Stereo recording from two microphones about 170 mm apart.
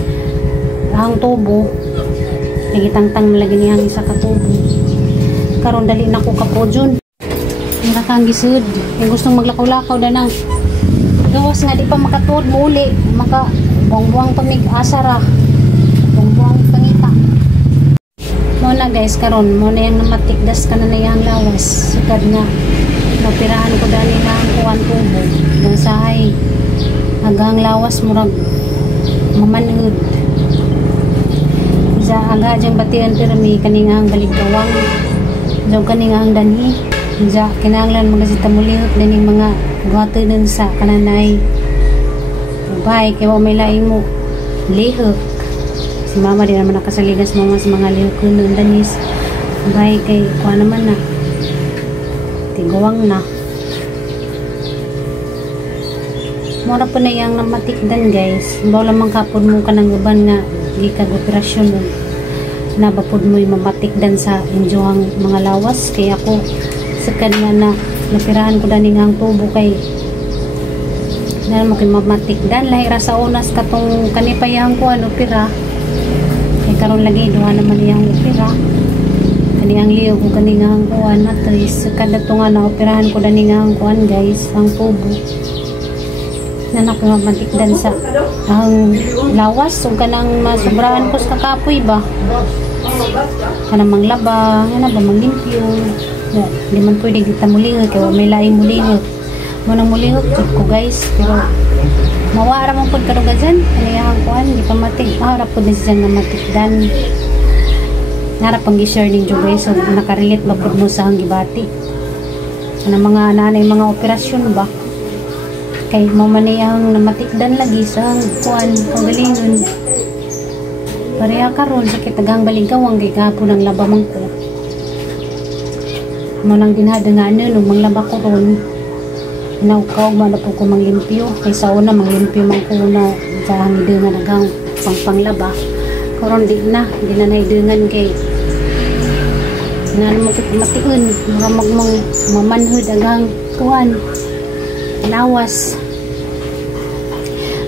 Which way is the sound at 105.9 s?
10° right (ahead or behind).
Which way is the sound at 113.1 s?
10° right (ahead or behind).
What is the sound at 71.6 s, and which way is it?
A woman's voice, 10° right (ahead or behind).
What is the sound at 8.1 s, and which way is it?
A woman's voice, 15° left (ahead or behind).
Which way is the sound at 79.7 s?
15° right (ahead or behind).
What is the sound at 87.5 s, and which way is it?
A woman's voice, 10° right (ahead or behind).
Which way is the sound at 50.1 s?
10° right (ahead or behind).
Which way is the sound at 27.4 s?
15° right (ahead or behind).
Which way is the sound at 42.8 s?
15° right (ahead or behind).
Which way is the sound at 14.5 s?
20° left (ahead or behind).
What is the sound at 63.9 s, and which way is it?
A woman's voice, 10° right (ahead or behind).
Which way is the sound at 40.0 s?
15° right (ahead or behind).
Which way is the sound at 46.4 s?
10° right (ahead or behind).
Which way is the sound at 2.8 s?
10° right (ahead or behind).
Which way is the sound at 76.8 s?
15° right (ahead or behind).